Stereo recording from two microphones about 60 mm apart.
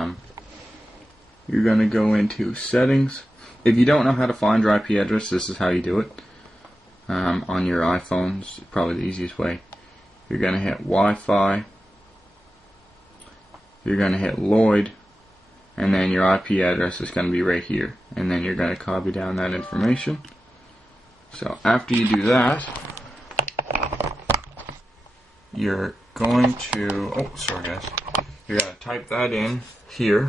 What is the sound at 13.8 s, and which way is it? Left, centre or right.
Speech, centre.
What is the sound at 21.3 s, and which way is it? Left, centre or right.
Speech, centre.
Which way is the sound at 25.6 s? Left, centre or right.
Centre.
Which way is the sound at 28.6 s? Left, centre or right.
Centre.